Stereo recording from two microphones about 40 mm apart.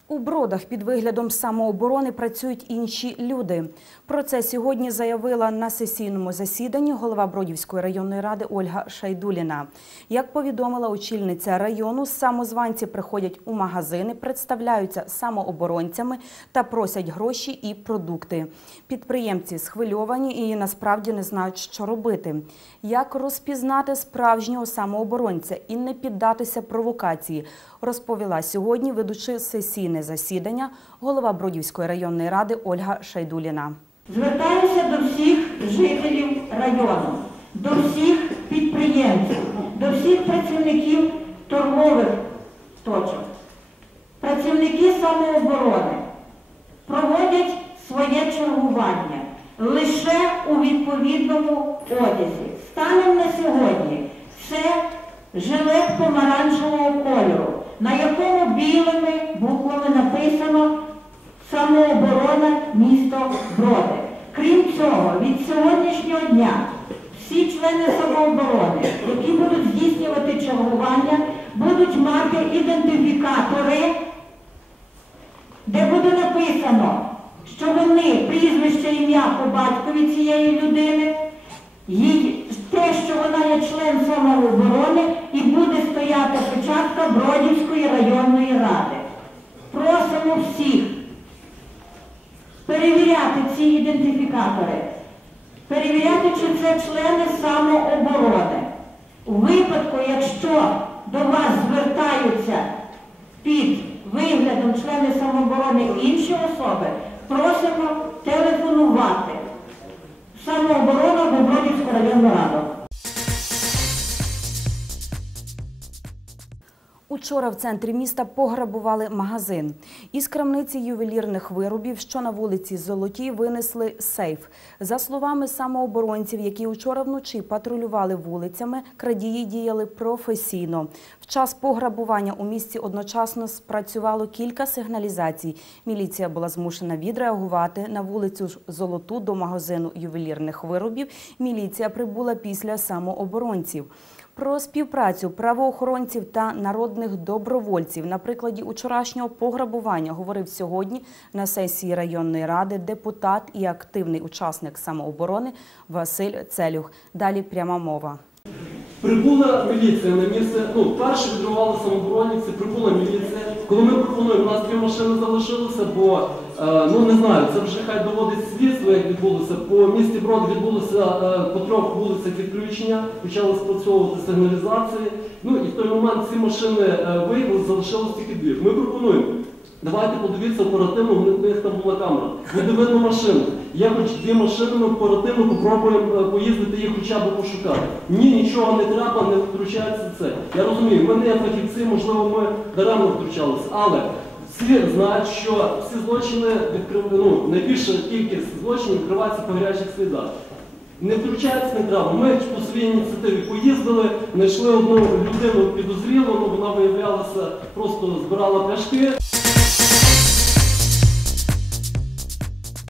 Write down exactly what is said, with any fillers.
У Бродах під виглядом самооборони працюють інші люди. Про це сьогодні заявила на сесійному засіданні голова Бродівської районної ради Ольга Шайдуліна. Як повідомила очільниця району, самозванці приходять у магазини, представляються самооборонцями та просять гроші і продукти. Підприємці схвильовані і насправді не знають, що робити. Як розпізнати справжнього самооборонця і не піддатися провокації, розповіла сьогодні, ведучи сесійне засідання, голова Бродівської районної ради Ольга Шайдуліна. Звертаюся до всіх жителів району, до всіх підприємців, до всіх працівників торгових точок. Працівники самооборони проводять своє чергування лише у відповідному одязі. Станом на сьогодні це жилет помаранчевого кольору, на якому білими буквами написано «Самооборона місто Броди». Крім цього, від сьогоднішнього дня всі члени самооборони, які будуть здійснювати чергування, будуть мати ідентифікатори, де буде написано, що вони прізвище, ім'я по батькові цієї людини, те, що вона є член самооборони, і буде стояти печатка Бродівської районної ради. Просимо всіх перевіряти ці ідентифікатори, перевіряти, чи це члени самооборони. У випадку, якщо до вас звертаються під виглядом члени самооборони інші особи, просимо телефонувати самооборону або Бродівську районну раду. Учора в центрі міста пограбували магазин. Із крамниці ювелірних виробів, що на вулиці Золотій, винесли сейф. За словами самооборонців, які учора вночі патрулювали вулицями, крадії діяли професійно. В час пограбування у місті одночасно спрацювало кілька сигналізацій. Міліція була змушена відреагувати. На вулицю Золоту до магазину ювелірних виробів міліція прибула після самооборонців. Про співпрацю правоохоронців та народних добровольців на прикладі учорашнього пограбування говорив сьогодні на сесії районної ради депутат і активний учасник самооборони Василь Целюх. Далі пряма мова. Прибула міліція на місце, ну, перше відреагували самооборонці, прибула міліція. Коли ми пропонуємо, у нас дві машини залишилися, бо, е, ну не знаю, це вже хай доводить слідство, як відбулося. По місті Брод відбулося е, по трьох вулицях відключення, почали спрацьовувати сигналізації. Ну і в той момент ці машини е, виїхали, залишилось тільки дві. Ми пропонуємо, давайте подивіться оперативно, в них там була камера. Буде видно машину. Є хоч дві машини, ми оперативно попробуємо поїздити їх хоча б пошукати. Ні, нічого не треба, не втручається це. Я розумію, ми не є фахівці, можливо, ми даремно втручалися. Але всі знають, що всі злочини, ну, найбільша кількість злочинів відкривається по гарячих слідах. Не втручається не треба. Ми по своїй ініціативі поїздили, знайшли одну людину підозрілу, ну, вона виявлялася, просто збирала пляшки.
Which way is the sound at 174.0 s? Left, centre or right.
Centre.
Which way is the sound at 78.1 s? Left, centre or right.
Centre.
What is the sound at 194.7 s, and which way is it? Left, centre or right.
A man's voice, centre.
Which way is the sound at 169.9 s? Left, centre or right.
Centre.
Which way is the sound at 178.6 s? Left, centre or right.
Centre.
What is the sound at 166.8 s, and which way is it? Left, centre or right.
Speech, centre.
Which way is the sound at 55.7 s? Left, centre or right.
Centre.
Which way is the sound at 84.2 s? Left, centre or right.
Left.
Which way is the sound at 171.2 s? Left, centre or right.
Centre.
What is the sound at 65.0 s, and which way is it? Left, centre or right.
A woman's voice, centre.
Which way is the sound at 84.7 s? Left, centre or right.
Centre.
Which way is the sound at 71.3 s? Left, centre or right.
Centre.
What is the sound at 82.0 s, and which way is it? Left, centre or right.
A woman's voice, centre.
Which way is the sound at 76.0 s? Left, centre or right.
Centre.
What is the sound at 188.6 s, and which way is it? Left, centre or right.
Speech, centre.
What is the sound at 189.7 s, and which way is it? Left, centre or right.
Speech, centre.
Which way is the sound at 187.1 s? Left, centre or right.
Centre.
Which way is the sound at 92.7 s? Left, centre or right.
Centre.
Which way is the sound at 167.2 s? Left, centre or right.
Centre.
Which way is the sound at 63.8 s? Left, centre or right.
Centre.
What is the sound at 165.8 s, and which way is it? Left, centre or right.
Speech, centre.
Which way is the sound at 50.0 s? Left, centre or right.
Centre.